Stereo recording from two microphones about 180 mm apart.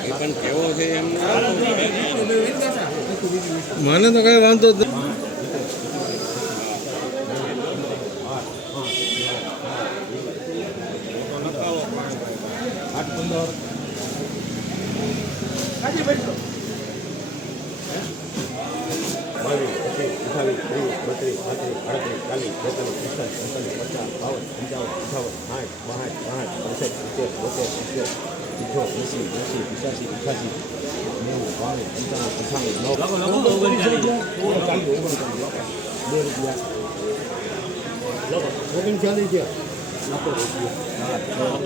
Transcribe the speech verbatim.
મને તો કઈ વાંધો જ નહીં. ઓગણચાલીસ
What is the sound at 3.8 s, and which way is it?
A man's voice, 70° left (ahead or behind).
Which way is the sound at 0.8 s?
50° left (ahead or behind).